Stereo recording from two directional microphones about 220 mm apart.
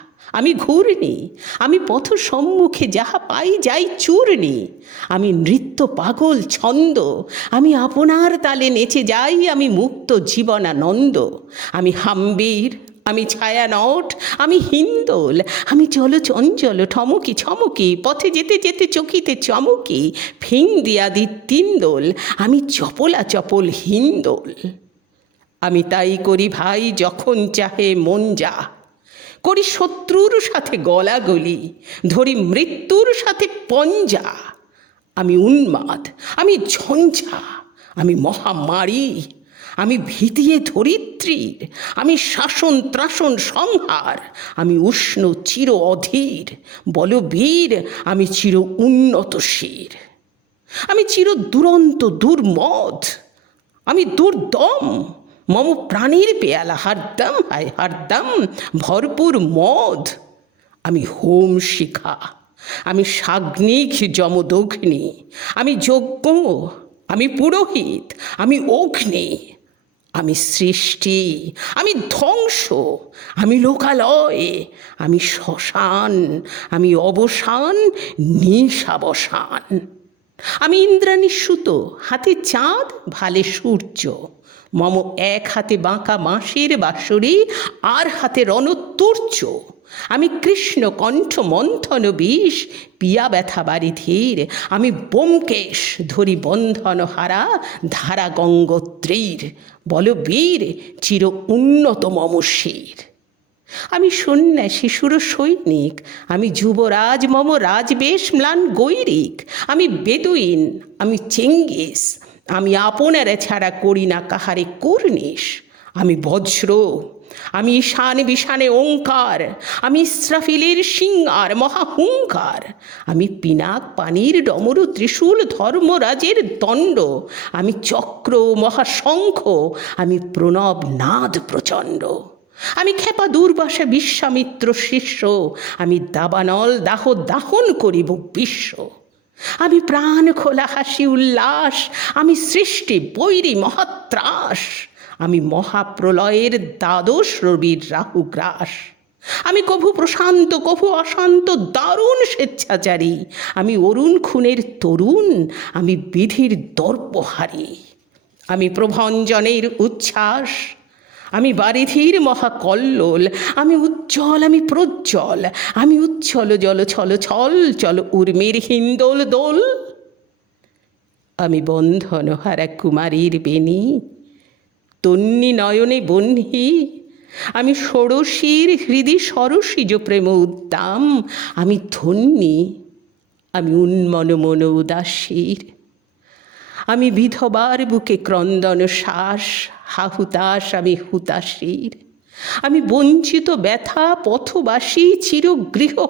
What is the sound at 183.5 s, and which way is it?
A man's voice, 30° right (ahead or behind).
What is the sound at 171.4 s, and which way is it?
Speech, 45° right (ahead or behind).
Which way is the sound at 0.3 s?
35° right (ahead or behind).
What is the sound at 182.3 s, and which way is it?
Speech, 40° right (ahead or behind).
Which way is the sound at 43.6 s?
40° right (ahead or behind).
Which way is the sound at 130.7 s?
45° right (ahead or behind).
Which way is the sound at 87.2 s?
40° right (ahead or behind).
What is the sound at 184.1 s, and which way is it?
Speech, 40° right (ahead or behind).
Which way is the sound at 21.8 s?
40° right (ahead or behind).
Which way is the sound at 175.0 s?
40° right (ahead or behind).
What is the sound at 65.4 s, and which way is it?
A man's voice, 45° right (ahead or behind).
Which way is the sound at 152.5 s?
45° right (ahead or behind).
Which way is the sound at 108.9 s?
35° right (ahead or behind).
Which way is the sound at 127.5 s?
40° right (ahead or behind).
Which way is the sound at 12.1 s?
25° right (ahead or behind).